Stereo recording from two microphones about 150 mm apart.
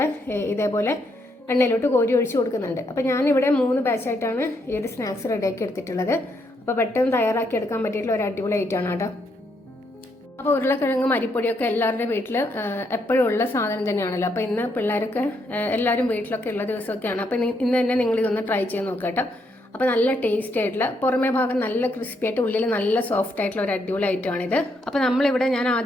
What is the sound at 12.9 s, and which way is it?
A woman's voice, 15° left (ahead or behind).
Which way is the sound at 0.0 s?
15° left (ahead or behind).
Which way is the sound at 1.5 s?
15° left (ahead or behind).